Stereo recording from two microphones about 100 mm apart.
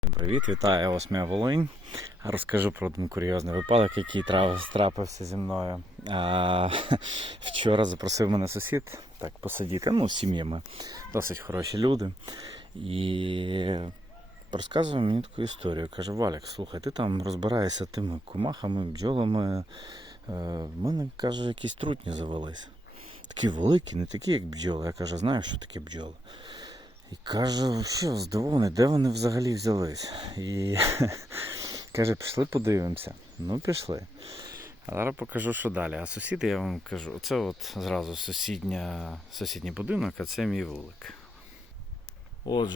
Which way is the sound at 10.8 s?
40° right (ahead or behind).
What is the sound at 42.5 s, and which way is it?
Speech, 50° left (ahead or behind).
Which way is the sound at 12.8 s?
60° right (ahead or behind).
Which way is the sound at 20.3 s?
45° right (ahead or behind).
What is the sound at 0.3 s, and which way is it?
Speech, 50° right (ahead or behind).